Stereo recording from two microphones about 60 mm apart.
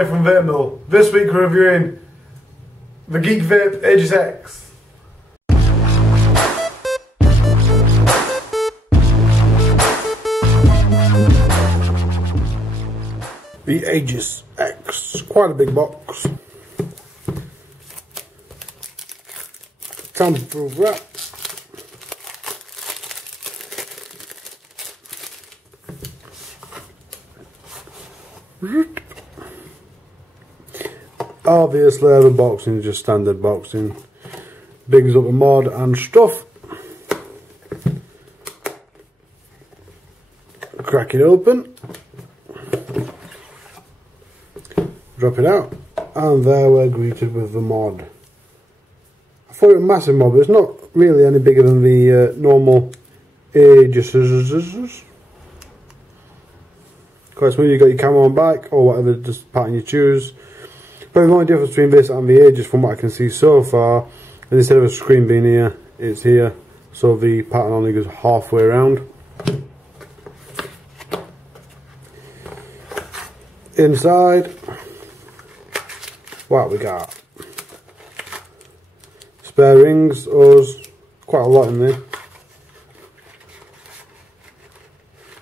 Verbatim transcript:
From Vapemill. This week we're reviewing the Geek Vape Aegis X. The Aegis X, quite a big box. Tamper-proof wrap. Obviously the boxing is just standard boxing. Bigs up the mod and stuff. Crack it open. Drop it out. And there we're greeted with the mod. I thought it was a massive mod, but it's not really any bigger than the uh, normal Aegis. Of course, when you got your camera on bike or whatever, just pattern you choose. But the only difference between this and the Aegis, from what I can see so far, is instead of a screen being here, it's here. So the pattern only goes halfway around. Inside, what we got? Spare rings. There's quite a lot in there.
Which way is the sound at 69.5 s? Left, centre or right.
Centre.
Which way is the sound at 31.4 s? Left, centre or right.
Right.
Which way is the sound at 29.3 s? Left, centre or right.
Right.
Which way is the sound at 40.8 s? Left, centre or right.
Right.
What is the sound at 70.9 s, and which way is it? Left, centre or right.
Shuffling cards, centre.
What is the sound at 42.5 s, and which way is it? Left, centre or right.
Dog, right.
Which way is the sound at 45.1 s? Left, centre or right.
Right.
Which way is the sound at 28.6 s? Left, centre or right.
Right.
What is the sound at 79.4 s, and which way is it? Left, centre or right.
Speech, right.